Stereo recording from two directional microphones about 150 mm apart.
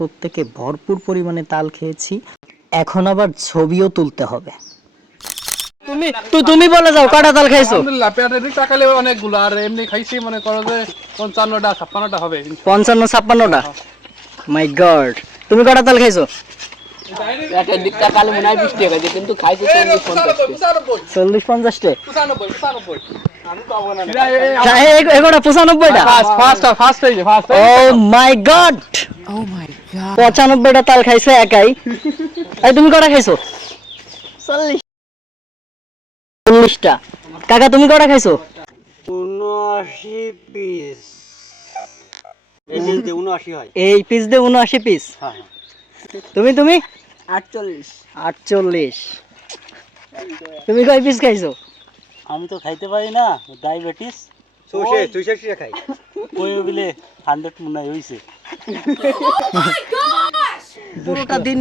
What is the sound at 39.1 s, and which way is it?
Mantra, 35° left (ahead or behind).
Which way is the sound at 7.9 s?
20° left (ahead or behind).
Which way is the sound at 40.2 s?
25° left (ahead or behind).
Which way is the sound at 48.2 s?
15° left (ahead or behind).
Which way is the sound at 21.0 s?
15° left (ahead or behind).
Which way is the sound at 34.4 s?
30° left (ahead or behind).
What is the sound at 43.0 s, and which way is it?
Speech, 30° left (ahead or behind).